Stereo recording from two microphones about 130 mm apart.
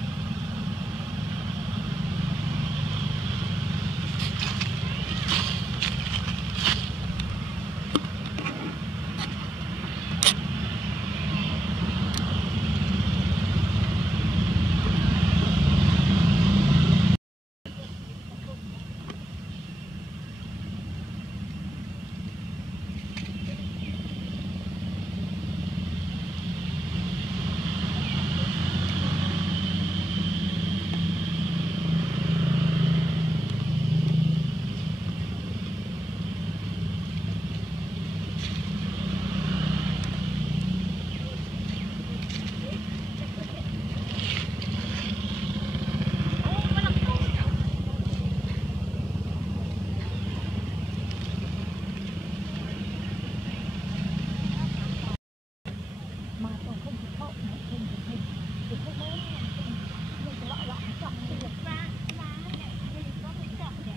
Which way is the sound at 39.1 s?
25° right (ahead or behind).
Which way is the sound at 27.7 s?
30° right (ahead or behind).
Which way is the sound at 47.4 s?
25° right (ahead or behind).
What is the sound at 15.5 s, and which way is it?
Vehicle, 25° right (ahead or behind).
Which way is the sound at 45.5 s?
25° right (ahead or behind).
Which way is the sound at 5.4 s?
Centre (ahead or behind).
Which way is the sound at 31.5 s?
20° right (ahead or behind).